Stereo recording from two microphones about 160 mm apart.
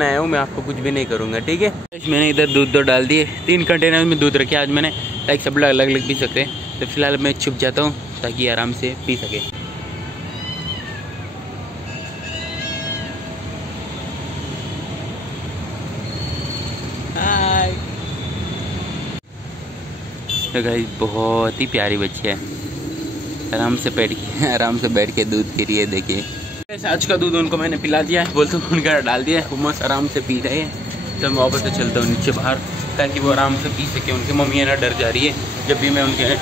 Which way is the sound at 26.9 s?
5° right (ahead or behind).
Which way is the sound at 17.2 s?
50° left (ahead or behind).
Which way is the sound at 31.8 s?
10° left (ahead or behind).